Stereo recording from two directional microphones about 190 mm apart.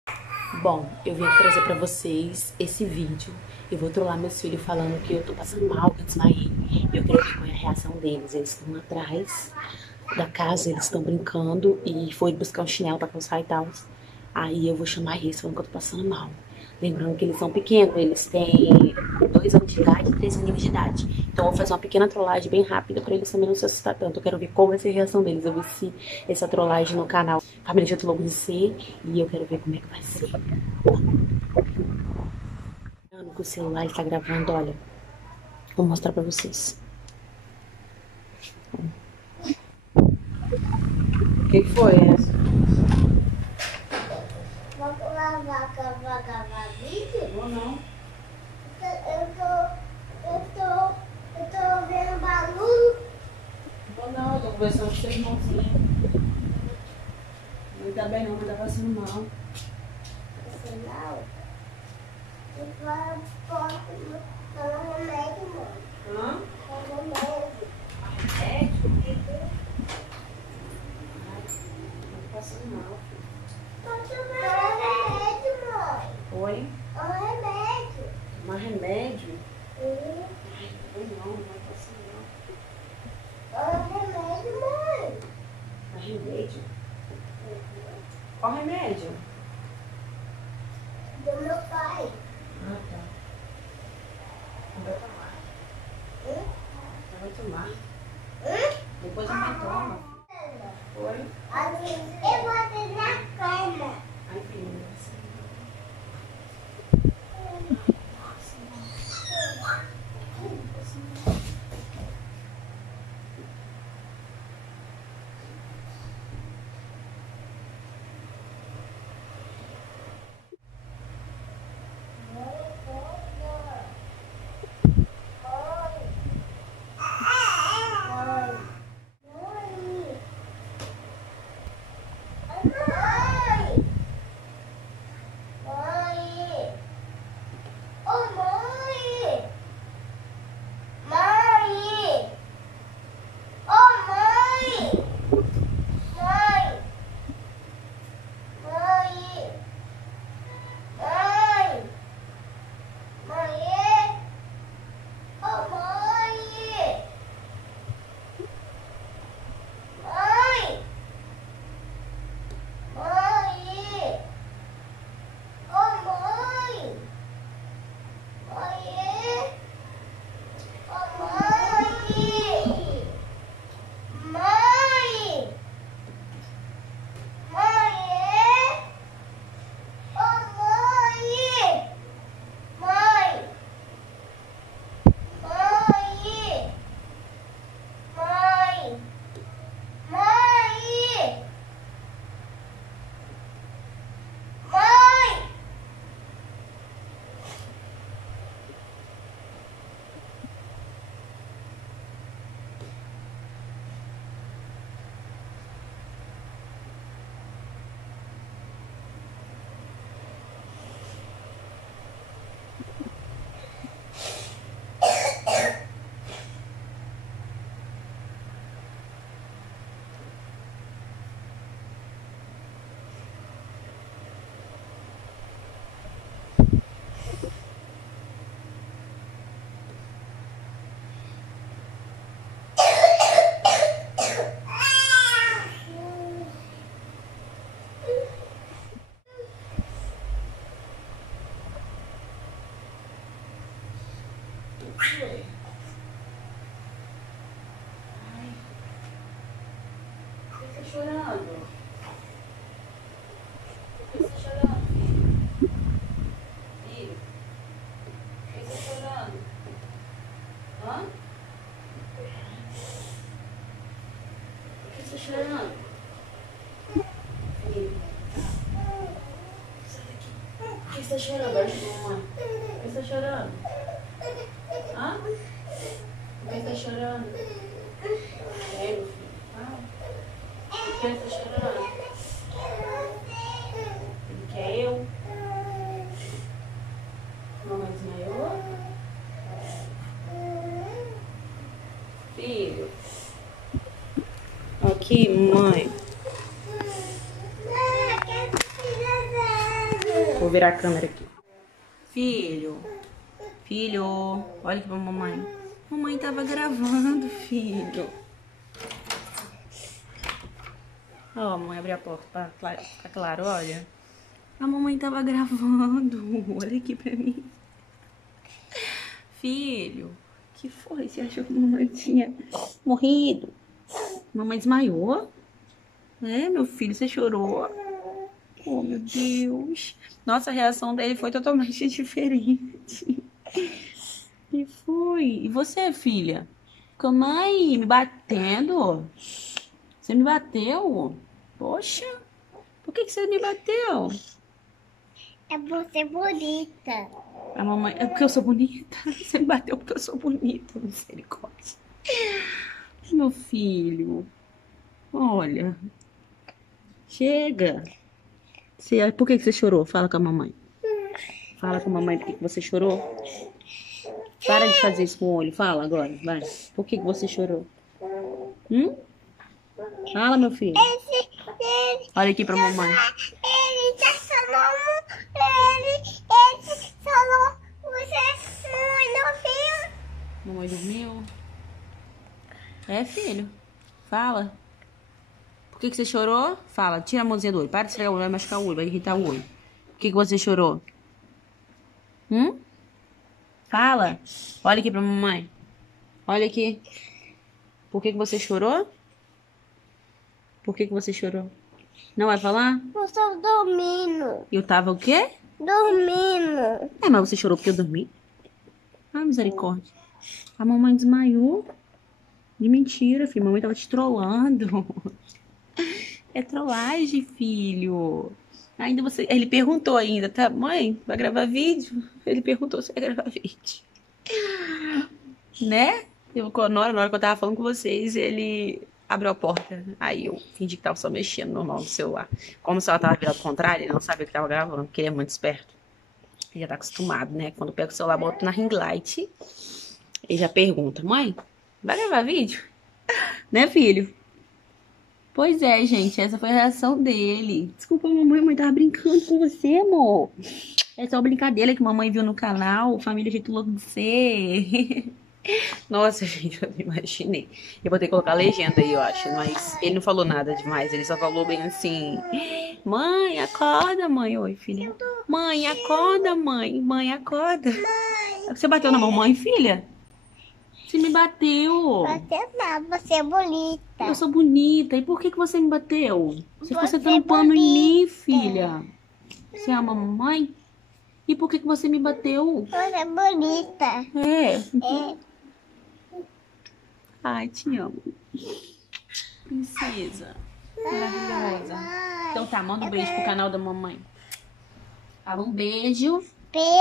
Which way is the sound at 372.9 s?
35° right (ahead or behind).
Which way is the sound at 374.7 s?
20° right (ahead or behind).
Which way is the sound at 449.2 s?
5° right (ahead or behind).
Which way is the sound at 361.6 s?
15° left (ahead or behind).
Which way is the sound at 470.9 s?
30° left (ahead or behind).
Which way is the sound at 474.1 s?
20° left (ahead or behind).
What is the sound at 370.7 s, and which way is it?
Child singing, 40° right (ahead or behind).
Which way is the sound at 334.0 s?
10° right (ahead or behind).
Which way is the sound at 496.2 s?
20° right (ahead or behind).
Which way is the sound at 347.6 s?
25° left (ahead or behind).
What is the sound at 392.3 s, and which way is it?
Speech, 10° left (ahead or behind).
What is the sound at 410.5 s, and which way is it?
Speech, 10° left (ahead or behind).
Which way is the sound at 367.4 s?
15° left (ahead or behind).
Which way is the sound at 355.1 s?
25° left (ahead or behind).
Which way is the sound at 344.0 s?
20° right (ahead or behind).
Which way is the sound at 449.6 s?
10° right (ahead or behind).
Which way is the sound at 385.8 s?
20° left (ahead or behind).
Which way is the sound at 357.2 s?
15° left (ahead or behind).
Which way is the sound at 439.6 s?
35° right (ahead or behind).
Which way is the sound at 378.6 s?
30° right (ahead or behind).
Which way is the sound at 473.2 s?
10° right (ahead or behind).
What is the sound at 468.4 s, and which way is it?
Speech, 10° left (ahead or behind).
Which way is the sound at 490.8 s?
30° right (ahead or behind).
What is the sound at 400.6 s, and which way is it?
Speech, 5° right (ahead or behind).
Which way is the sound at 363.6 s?
40° right (ahead or behind).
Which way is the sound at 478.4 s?
20° left (ahead or behind).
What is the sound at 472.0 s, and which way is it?
A child's voice, 10° right (ahead or behind).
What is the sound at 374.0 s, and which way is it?
Child singing, 45° right (ahead or behind).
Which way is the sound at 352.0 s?
Centre (ahead or behind).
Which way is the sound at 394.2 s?
15° right (ahead or behind).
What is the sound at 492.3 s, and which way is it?
A woman's voice, 20° left (ahead or behind).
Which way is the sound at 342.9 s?
5° right (ahead or behind).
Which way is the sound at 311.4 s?
10° left (ahead or behind).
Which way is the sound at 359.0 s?
25° left (ahead or behind).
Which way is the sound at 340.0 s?
25° left (ahead or behind).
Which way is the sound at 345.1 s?
45° right (ahead or behind).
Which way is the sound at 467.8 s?
60° right (ahead or behind).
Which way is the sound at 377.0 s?
15° right (ahead or behind).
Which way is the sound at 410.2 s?
10° right (ahead or behind).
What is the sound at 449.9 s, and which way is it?
A woman's voice, 10° left (ahead or behind).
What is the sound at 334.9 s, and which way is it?
Speech, centre (ahead or behind).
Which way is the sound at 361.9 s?
Centre (ahead or behind).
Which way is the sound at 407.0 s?
15° left (ahead or behind).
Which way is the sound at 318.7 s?
5° left (ahead or behind).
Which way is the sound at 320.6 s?
5° right (ahead or behind).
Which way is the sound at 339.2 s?
5° left (ahead or behind).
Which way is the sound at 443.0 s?
10° left (ahead or behind).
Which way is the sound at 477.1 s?
30° right (ahead or behind).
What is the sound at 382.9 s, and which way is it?
Speech, 20° left (ahead or behind).